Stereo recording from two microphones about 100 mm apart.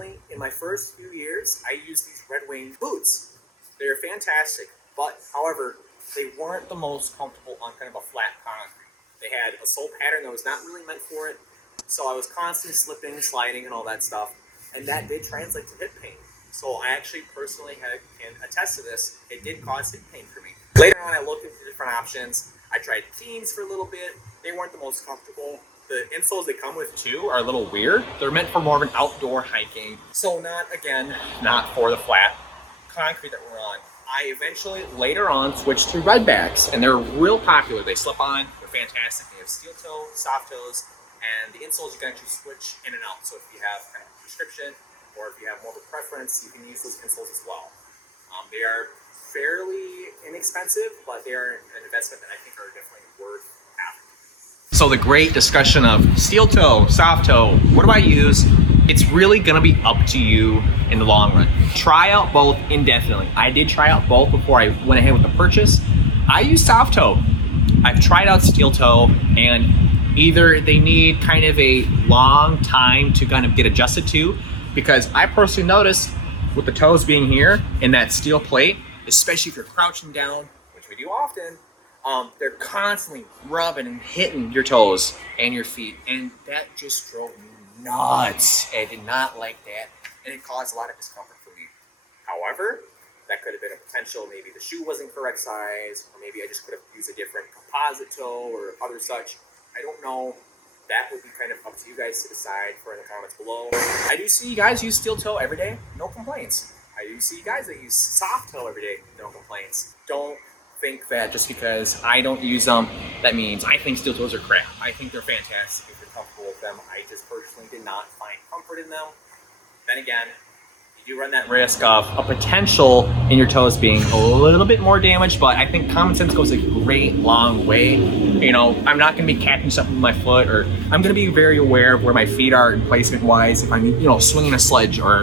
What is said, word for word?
In my first few years, I used these Red Wing boots. They're fantastic, but however, they weren't the most comfortable on kind of a flat concrete. They had a sole pattern that was not really meant for it, so I was constantly slipping, sliding, and all that stuff, and that did translate to hip pain. So I actually personally had, can attest to this. It did cause hip pain for me. Later on, I looked into different options. I tried Keens for a little bit. They weren't the most comfortable. The insoles they come with too are a little weird. They're meant for more of an outdoor hiking. So not, again, not for the flat concrete that we're on. I eventually, later on, switched to Redbacks, and they're real popular. They slip on, they're fantastic. They have steel toe, soft toes, and the insoles you can actually switch in and out. So if you have kind of a prescription, or if you have more of a preference, you can use those insoles as well. Um, they are fairly inexpensive, but they are an investment that I think are definitely worth having. So the great discussion of steel toe, soft toe, what do I use? It's really gonna be up to you in the long run. Try out both indefinitely. I did try out both before I went ahead with the purchase. I use soft toe. I've tried out steel toe, and either they need kind of a long time to kind of get adjusted to, because I personally noticed with the toes being here in that steel plate, especially if you're crouching down, which we do often, um, they're constantly rubbing and hitting your toes and your feet. And that just drove me nuts. I did not like that. And it caused a lot of discomfort for me. However, that could have been a potential, maybe the shoe wasn't correct size, or maybe I just could have used a different composite toe or other such. I don't know. That would be kind of up to you guys to decide for in the comments below. I do see you guys use steel toe every day, no complaints. I do see you guys that use soft toe every day, no complaints. Don't think that just because I don't use them, that means I think steel toes are crap. I think they're fantastic if you're comfortable with them. I just personally did not find comfort in them. Then again, you do run that risk of a potential in your toes being a little bit more damaged, but I think common sense goes a great long way. You know, I'm not going to be catching something with my foot, or I'm going to be very aware of where my feet are placement wise if I'm, you know, swinging a sledge or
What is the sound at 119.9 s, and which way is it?
Speech, 15° left (ahead or behind).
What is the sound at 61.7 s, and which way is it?
Speech, 5° left (ahead or behind).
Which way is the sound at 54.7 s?
Centre (ahead or behind).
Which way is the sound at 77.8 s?
10° left (ahead or behind).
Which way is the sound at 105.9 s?
5° left (ahead or behind).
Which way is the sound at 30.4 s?
15° left (ahead or behind).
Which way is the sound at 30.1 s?
5° left (ahead or behind).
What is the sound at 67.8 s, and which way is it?
Speech, 5° left (ahead or behind).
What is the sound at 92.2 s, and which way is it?
Speech, 5° left (ahead or behind).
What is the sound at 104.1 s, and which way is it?
A man's voice, 15° left (ahead or behind).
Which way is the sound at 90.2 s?
5° left (ahead or behind).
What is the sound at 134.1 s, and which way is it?
Speech, 10° left (ahead or behind).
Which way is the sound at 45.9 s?
20° left (ahead or behind).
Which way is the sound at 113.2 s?
20° left (ahead or behind).